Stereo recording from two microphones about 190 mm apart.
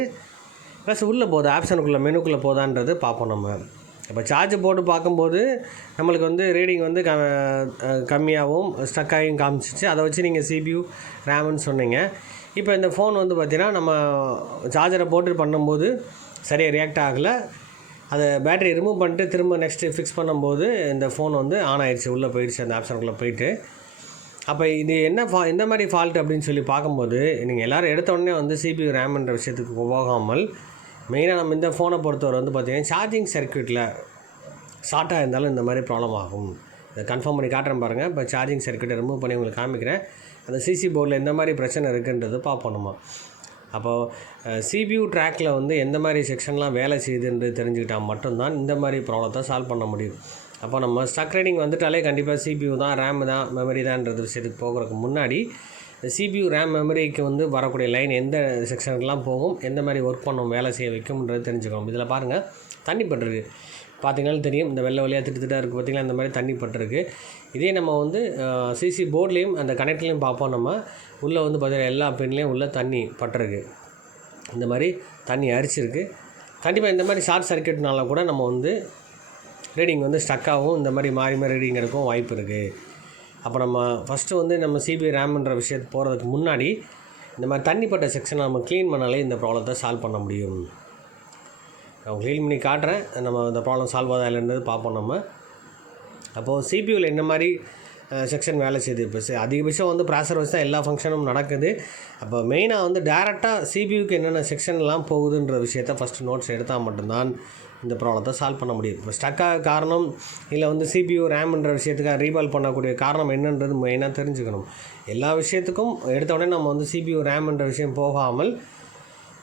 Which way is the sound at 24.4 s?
40° right (ahead or behind).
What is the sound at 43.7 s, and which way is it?
Speech, 35° right (ahead or behind).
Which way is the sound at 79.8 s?
40° right (ahead or behind).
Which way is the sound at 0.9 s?
45° right (ahead or behind).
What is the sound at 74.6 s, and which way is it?
Speech, 40° right (ahead or behind).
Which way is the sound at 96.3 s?
40° right (ahead or behind).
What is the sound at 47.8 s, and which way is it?
Speech, 40° right (ahead or behind).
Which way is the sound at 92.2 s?
35° right (ahead or behind).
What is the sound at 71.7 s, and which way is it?
Speech, 35° right (ahead or behind).